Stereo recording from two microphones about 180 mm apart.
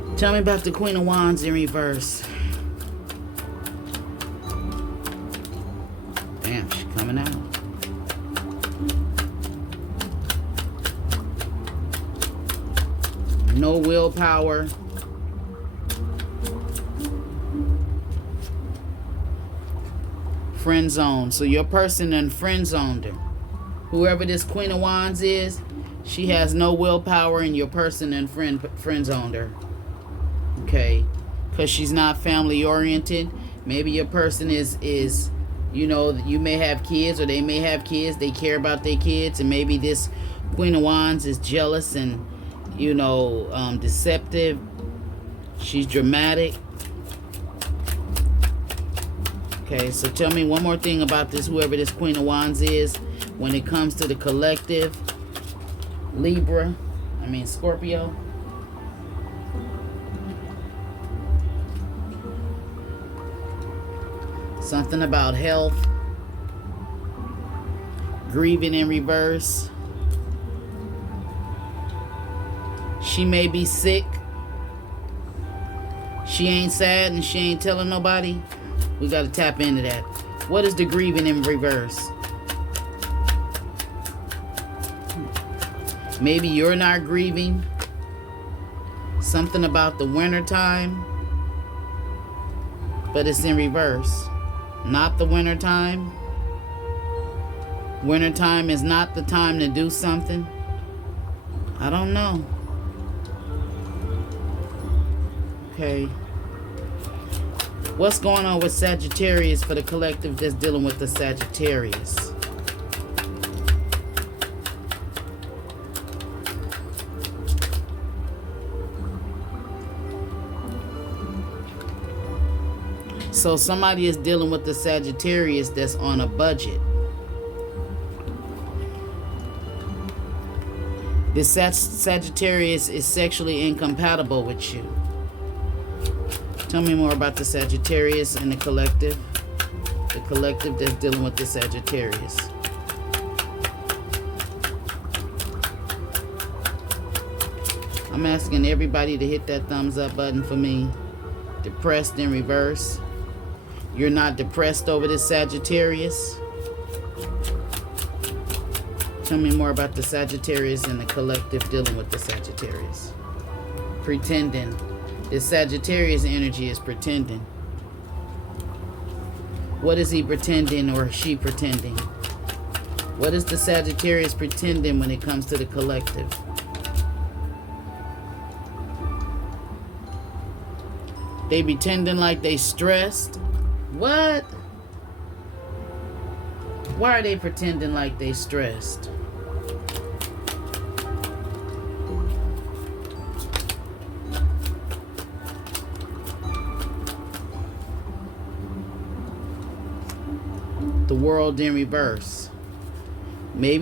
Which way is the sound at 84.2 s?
30° right (ahead or behind).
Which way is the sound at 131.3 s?
40° right (ahead or behind).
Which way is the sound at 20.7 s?
50° right (ahead or behind).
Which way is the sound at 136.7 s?
45° right (ahead or behind).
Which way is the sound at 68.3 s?
40° right (ahead or behind).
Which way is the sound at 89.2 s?
50° right (ahead or behind).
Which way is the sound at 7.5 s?
25° right (ahead or behind).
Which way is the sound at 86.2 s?
50° right (ahead or behind).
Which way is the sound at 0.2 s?
50° right (ahead or behind).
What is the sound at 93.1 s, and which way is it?
Speech, 45° right (ahead or behind).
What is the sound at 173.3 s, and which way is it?
Speech, 50° right (ahead or behind).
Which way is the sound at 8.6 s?
25° right (ahead or behind).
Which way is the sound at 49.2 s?
40° right (ahead or behind).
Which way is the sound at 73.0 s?
45° right (ahead or behind).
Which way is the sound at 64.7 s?
50° right (ahead or behind).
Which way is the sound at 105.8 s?
45° right (ahead or behind).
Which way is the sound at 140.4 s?
50° right (ahead or behind).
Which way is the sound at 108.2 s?
45° right (ahead or behind).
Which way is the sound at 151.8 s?
50° right (ahead or behind).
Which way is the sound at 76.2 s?
45° right (ahead or behind).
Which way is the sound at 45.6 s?
40° right (ahead or behind).